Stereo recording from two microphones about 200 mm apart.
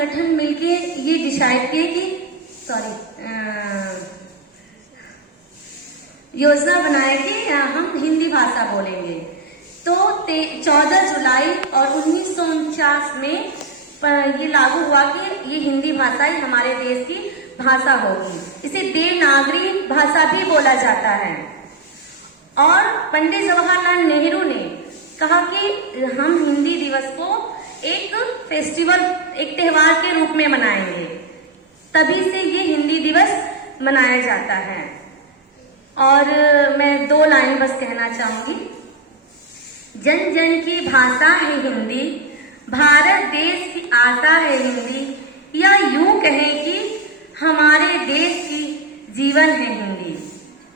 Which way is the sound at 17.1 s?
60° left (ahead or behind).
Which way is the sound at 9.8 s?
55° left (ahead or behind).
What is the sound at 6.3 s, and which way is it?
A woman's voice, 50° left (ahead or behind).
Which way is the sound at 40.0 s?
55° left (ahead or behind).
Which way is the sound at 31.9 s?
60° left (ahead or behind).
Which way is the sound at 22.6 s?
60° left (ahead or behind).